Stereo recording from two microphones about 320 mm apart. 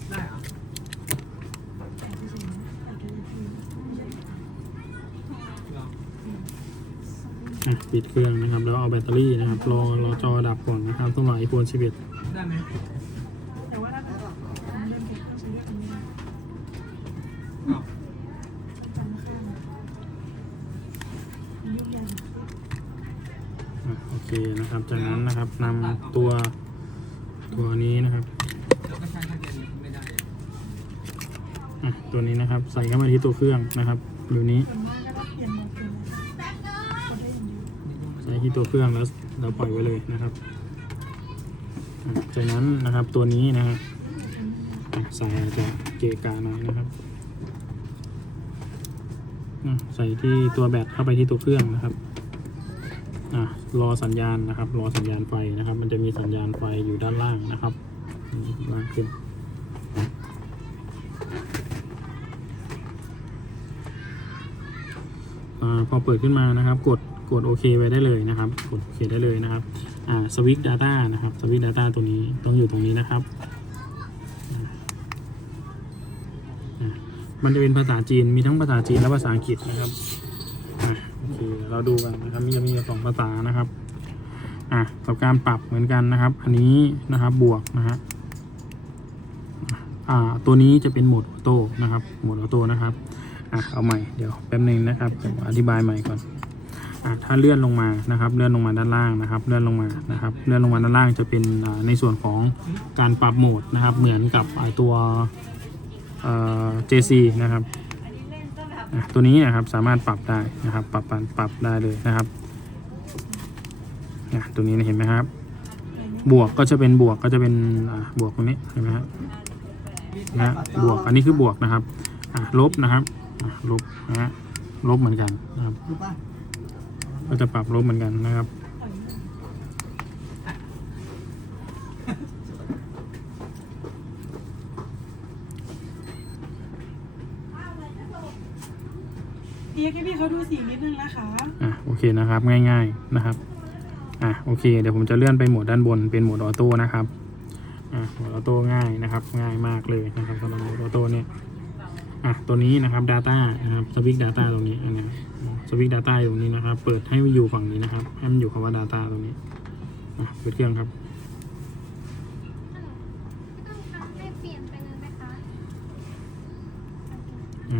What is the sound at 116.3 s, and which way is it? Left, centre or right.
Speech, centre.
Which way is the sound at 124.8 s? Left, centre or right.
Centre.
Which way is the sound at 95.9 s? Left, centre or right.
Centre.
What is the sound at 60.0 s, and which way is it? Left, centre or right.
Speech, centre.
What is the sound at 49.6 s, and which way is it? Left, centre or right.
Speech, centre.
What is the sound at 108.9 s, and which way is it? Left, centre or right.
Speech, centre.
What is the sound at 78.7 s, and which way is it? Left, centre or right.
Speech, centre.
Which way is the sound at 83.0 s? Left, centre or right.
Centre.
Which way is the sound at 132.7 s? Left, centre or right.
Centre.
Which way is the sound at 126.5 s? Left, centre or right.
Centre.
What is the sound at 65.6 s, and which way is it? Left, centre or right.
Speech, centre.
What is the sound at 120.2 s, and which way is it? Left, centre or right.
Speech, centre.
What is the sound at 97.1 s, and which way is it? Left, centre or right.
Speech, centre.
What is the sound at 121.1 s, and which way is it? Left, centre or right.
Speech, centre.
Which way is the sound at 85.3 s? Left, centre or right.
Centre.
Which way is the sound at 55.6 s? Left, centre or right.
Centre.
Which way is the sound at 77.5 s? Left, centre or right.
Centre.